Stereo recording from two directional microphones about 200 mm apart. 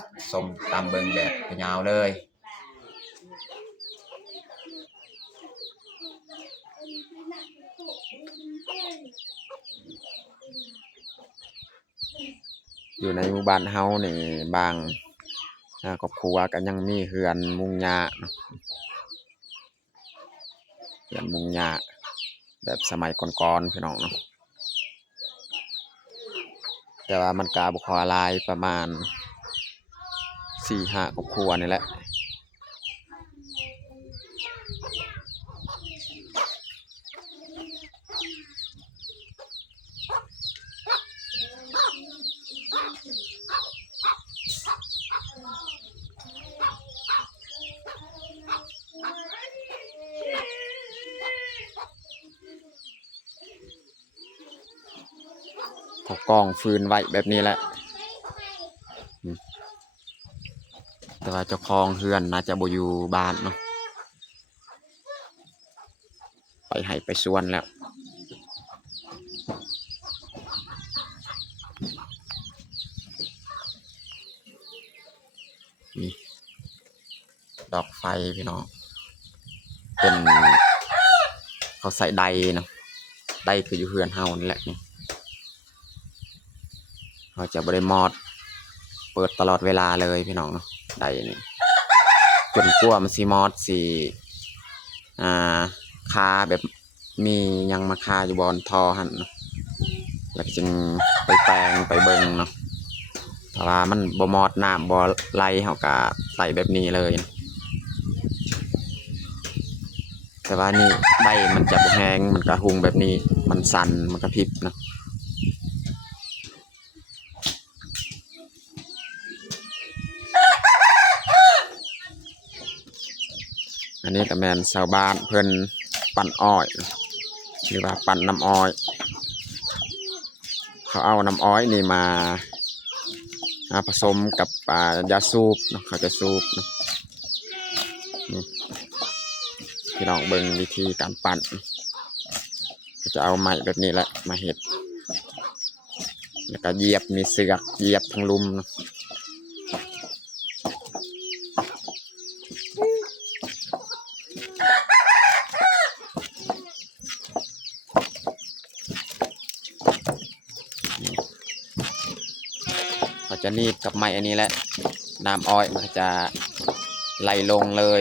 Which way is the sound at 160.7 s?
10° left (ahead or behind).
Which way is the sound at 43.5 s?
60° right (ahead or behind).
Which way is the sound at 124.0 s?
10° left (ahead or behind).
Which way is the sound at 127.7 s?
5° left (ahead or behind).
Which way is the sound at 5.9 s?
60° left (ahead or behind).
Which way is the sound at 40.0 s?
50° right (ahead or behind).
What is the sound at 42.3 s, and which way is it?
Bird, 60° right (ahead or behind).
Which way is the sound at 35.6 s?
40° right (ahead or behind).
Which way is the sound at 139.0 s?
30° right (ahead or behind).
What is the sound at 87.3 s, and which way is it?
Speech, 10° left (ahead or behind).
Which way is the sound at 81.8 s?
10° left (ahead or behind).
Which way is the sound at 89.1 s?
10° left (ahead or behind).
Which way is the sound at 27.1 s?
Centre (ahead or behind).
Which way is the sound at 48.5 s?
55° right (ahead or behind).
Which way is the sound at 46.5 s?
50° right (ahead or behind).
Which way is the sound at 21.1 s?
5° right (ahead or behind).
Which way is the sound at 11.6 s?
50° right (ahead or behind).